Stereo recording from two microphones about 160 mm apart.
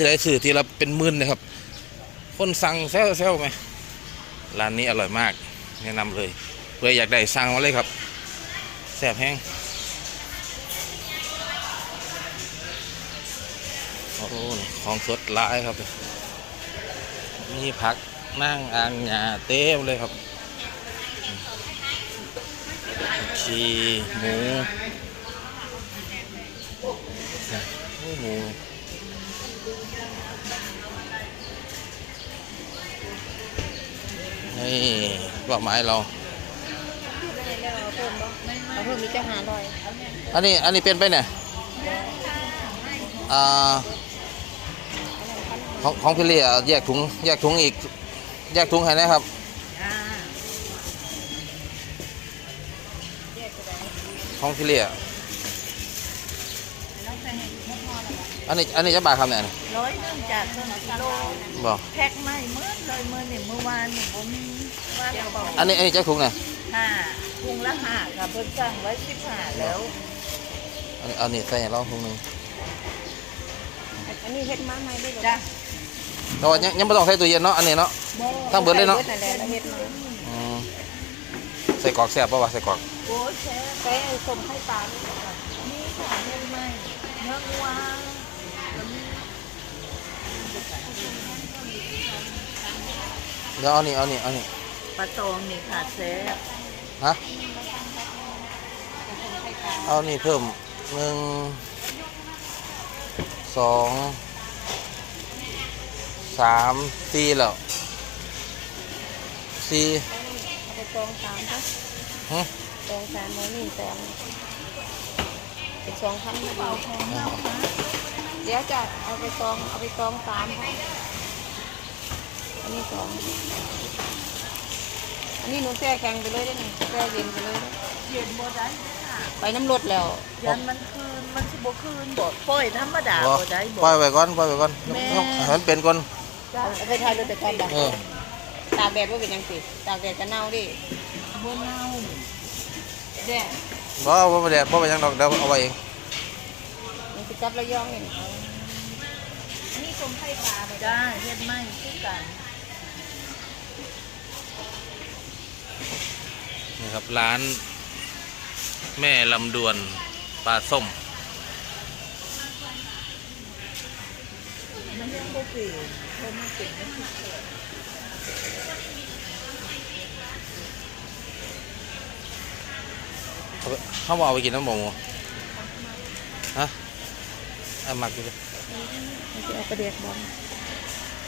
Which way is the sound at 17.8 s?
10° right (ahead or behind).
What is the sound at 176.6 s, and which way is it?
Speech, 10° right (ahead or behind).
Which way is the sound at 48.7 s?
25° right (ahead or behind).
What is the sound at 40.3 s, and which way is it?
Speech, 30° right (ahead or behind).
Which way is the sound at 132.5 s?
60° right (ahead or behind).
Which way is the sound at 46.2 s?
20° right (ahead or behind).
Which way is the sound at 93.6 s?
20° right (ahead or behind).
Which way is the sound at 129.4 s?
30° left (ahead or behind).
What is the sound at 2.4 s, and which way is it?
Speech, 20° right (ahead or behind).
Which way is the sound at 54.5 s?
25° right (ahead or behind).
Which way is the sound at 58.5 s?
25° right (ahead or behind).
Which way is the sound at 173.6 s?
5° right (ahead or behind).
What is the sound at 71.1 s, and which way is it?
Speech, 20° right (ahead or behind).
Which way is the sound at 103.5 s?
15° right (ahead or behind).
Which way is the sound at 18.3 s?
Centre (ahead or behind).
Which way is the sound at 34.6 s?
15° right (ahead or behind).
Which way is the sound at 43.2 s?
25° right (ahead or behind).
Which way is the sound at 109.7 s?
15° right (ahead or behind).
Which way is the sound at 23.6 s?
15° right (ahead or behind).